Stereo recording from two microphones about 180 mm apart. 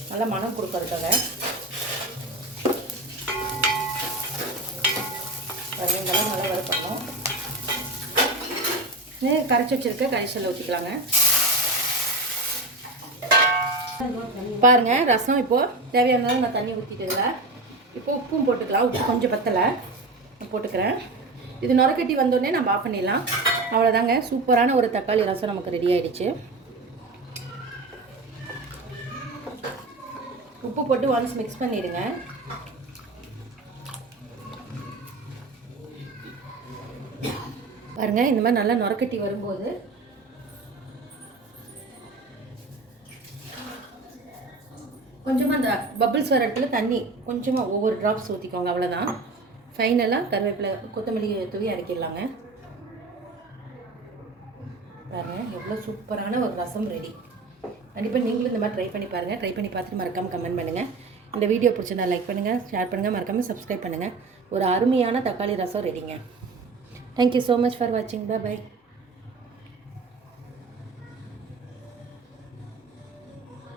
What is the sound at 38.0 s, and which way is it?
A woman's voice, 50° right (ahead or behind).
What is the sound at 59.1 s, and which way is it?
A woman's voice, 65° right (ahead or behind).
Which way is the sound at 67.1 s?
25° right (ahead or behind).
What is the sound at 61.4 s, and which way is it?
A woman's voice, 40° right (ahead or behind).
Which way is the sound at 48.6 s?
65° right (ahead or behind).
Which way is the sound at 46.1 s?
65° right (ahead or behind).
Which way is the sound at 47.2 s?
45° right (ahead or behind).